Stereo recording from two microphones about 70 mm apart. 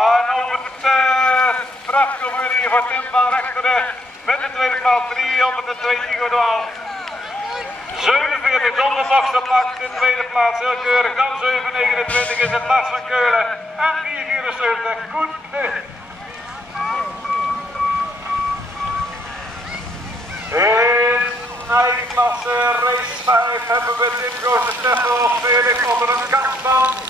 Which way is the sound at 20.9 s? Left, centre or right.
Right.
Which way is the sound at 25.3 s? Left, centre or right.
Right.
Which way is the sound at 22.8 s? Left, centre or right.
Right.